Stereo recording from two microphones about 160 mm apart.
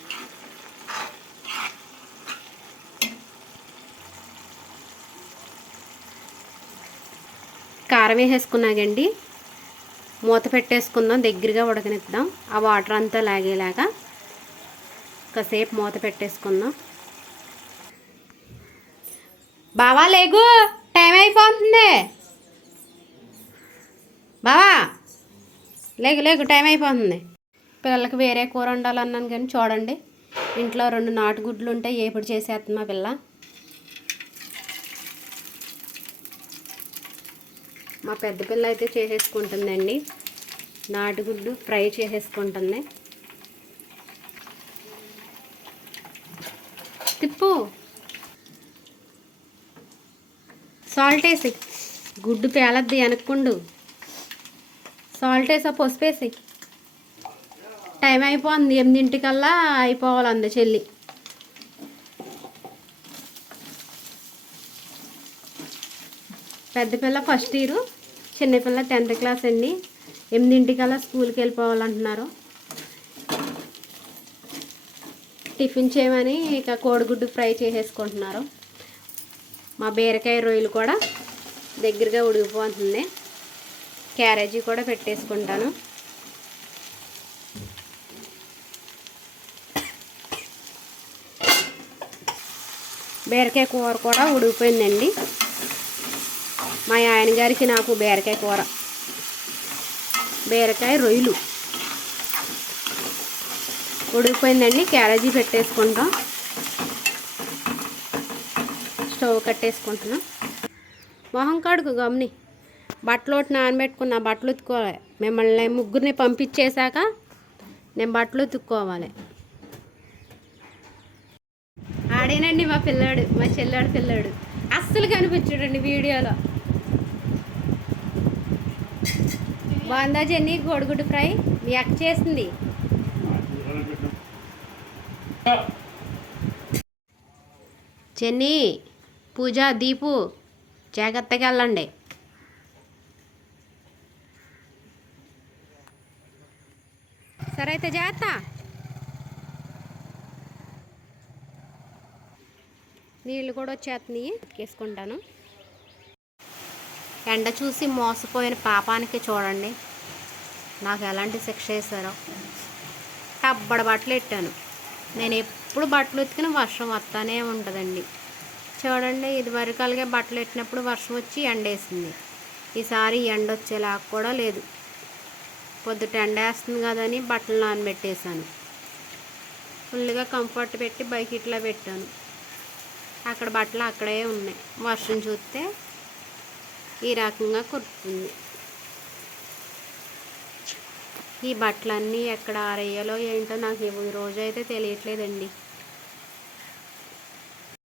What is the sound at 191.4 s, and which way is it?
Speech, centre (ahead or behind).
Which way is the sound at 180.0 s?
10° right (ahead or behind).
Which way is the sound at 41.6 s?
5° left (ahead or behind).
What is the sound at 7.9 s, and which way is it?
Speech, centre (ahead or behind).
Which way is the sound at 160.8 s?
5° right (ahead or behind).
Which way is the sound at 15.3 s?
5° right (ahead or behind).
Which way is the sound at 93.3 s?
10° left (ahead or behind).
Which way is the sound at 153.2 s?
5° right (ahead or behind).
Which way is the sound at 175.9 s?
5° right (ahead or behind).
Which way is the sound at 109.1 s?
5° left (ahead or behind).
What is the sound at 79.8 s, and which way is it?
Speech, 5° left (ahead or behind).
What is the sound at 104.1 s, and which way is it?
Stir, 5° left (ahead or behind).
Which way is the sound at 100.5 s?
5° left (ahead or behind).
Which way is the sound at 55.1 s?
5° left (ahead or behind).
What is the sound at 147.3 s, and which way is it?
Vehicle, centre (ahead or behind).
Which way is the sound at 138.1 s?
Centre (ahead or behind).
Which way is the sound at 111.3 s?
Centre (ahead or behind).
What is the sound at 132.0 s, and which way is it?
A woman's voice, 5° left (ahead or behind).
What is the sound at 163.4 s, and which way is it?
Speech, 5° right (ahead or behind).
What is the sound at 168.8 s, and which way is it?
Speech, 5° right (ahead or behind).